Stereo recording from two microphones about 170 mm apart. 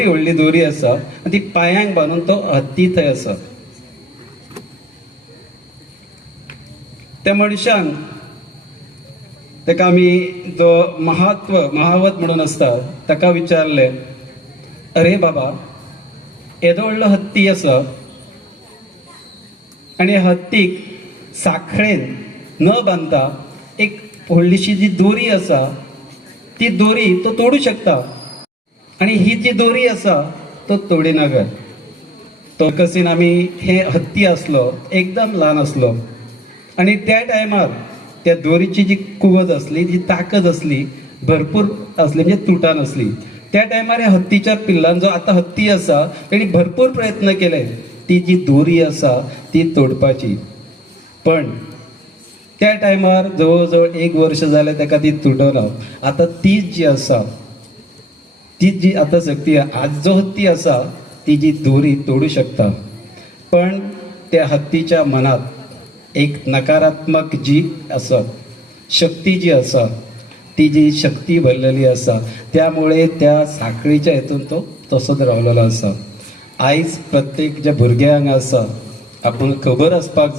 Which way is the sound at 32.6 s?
65° left (ahead or behind).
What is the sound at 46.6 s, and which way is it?
A man's voice, 70° left (ahead or behind).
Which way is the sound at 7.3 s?
60° left (ahead or behind).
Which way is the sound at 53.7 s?
55° left (ahead or behind).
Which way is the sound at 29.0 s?
65° left (ahead or behind).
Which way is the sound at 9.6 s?
60° left (ahead or behind).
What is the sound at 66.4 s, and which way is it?
A man's voice, 60° left (ahead or behind).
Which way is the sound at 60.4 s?
65° left (ahead or behind).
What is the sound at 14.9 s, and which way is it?
A man's voice, 60° left (ahead or behind).